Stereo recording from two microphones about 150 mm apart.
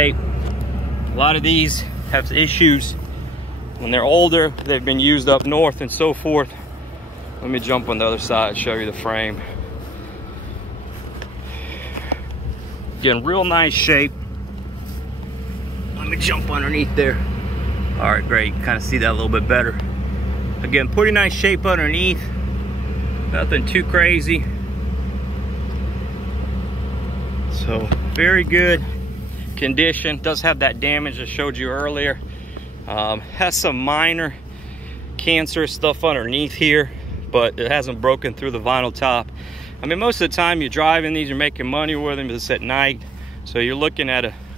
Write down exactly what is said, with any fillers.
A lot of these have issues when they're older, they've been used up north and so forth. Let me jump on the other side and show you the frame. Getting real nice shape. Let me jump underneath there. All right, great, kind of see that a little bit better. Again, pretty nice shape underneath. Nothing too crazy. So very good condition. Does have that damage I showed you earlier. Um, has some minor cancerous stuff underneath here, but it hasn't broken through the vinyl top. I mean, most of the time you're driving these, you're making money with them. It's at night, so you're looking at a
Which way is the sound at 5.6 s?
15° left (ahead or behind).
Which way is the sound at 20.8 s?
5° right (ahead or behind).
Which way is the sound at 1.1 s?
45° left (ahead or behind).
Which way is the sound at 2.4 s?
45° left (ahead or behind).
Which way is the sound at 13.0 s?
35° left (ahead or behind).